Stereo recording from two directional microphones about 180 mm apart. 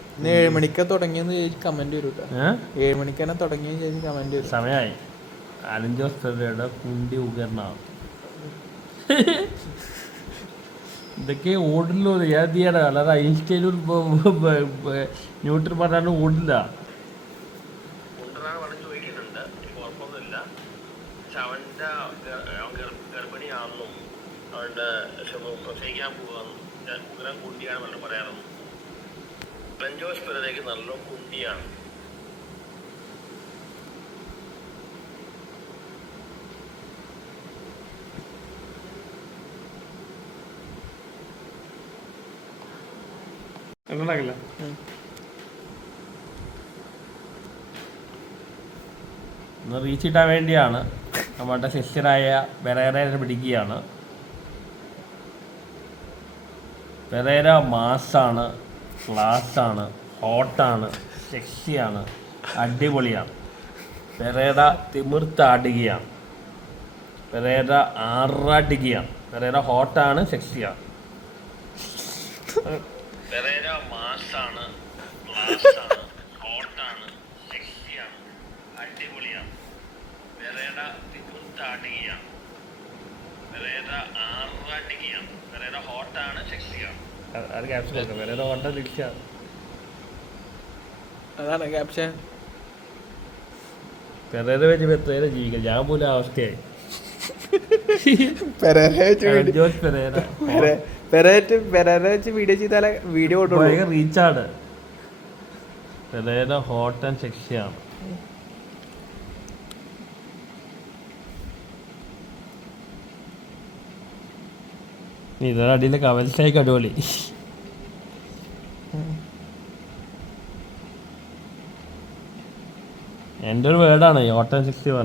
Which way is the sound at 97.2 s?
5° right (ahead or behind).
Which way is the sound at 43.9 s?
Centre (ahead or behind).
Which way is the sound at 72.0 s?
10° right (ahead or behind).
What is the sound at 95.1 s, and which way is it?
Speech, 25° left (ahead or behind).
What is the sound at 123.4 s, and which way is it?
Speech, 30° left (ahead or behind).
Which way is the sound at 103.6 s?
15° right (ahead or behind).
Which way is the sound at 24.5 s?
5° right (ahead or behind).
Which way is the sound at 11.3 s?
5° right (ahead or behind).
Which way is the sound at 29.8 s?
5° right (ahead or behind).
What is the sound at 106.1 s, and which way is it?
Speech, 10° right (ahead or behind).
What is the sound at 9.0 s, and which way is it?
Speech, 5° right (ahead or behind).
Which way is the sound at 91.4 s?
5° left (ahead or behind).